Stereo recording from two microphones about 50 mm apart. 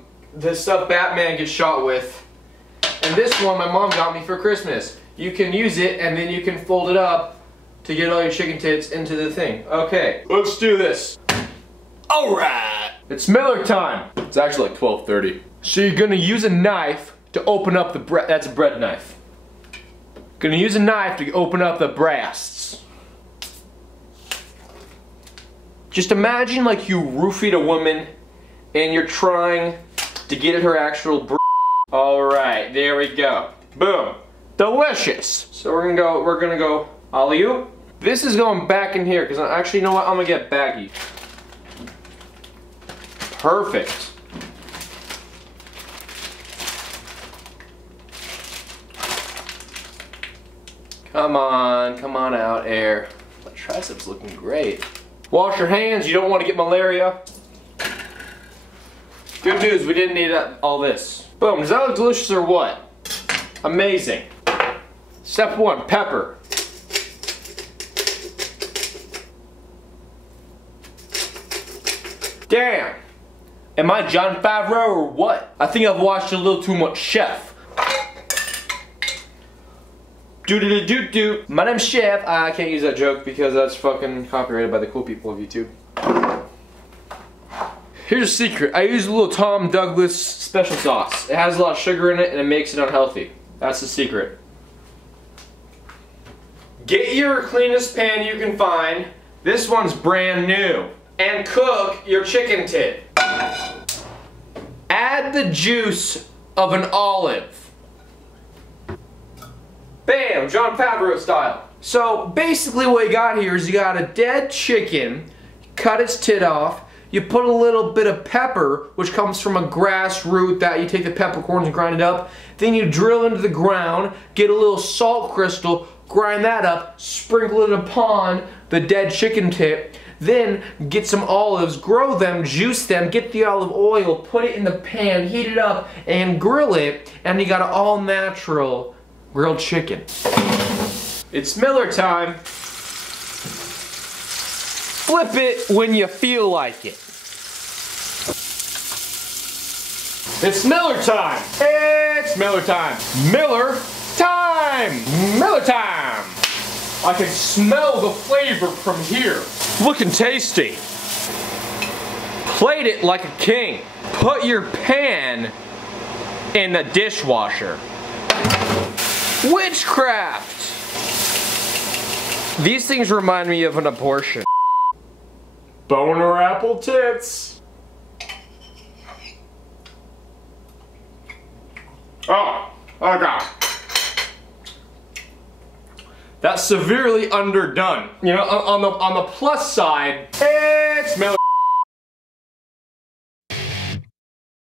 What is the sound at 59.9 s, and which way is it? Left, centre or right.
Speech, right.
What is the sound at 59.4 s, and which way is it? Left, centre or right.
Speech, centre.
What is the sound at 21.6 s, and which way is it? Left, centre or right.
Speech, centre.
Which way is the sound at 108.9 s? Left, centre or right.
Centre.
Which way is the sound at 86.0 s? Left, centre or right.
Centre.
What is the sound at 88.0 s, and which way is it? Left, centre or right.
A man's voice, centre.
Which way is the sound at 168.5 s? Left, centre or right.
Centre.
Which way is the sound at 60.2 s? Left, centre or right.
Right.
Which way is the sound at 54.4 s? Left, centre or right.
Centre.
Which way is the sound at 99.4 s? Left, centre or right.
Centre.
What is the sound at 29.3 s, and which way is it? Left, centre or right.
Speech, centre.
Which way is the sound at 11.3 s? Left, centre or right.
Centre.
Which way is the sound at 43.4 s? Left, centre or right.
Centre.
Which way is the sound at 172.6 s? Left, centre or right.
Right.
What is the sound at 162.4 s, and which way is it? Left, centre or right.
Speech, right.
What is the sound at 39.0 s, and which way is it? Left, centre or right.
Speech, centre.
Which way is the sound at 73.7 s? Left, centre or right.
Centre.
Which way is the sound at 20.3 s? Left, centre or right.
Centre.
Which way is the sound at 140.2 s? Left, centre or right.
Left.